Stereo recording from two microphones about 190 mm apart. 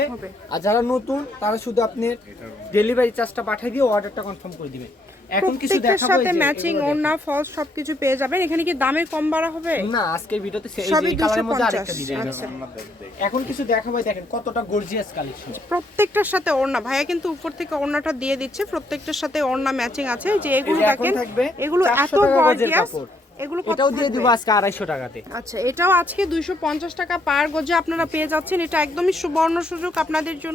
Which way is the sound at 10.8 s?
20° right (ahead or behind).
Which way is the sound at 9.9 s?
20° left (ahead or behind).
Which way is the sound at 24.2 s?
20° left (ahead or behind).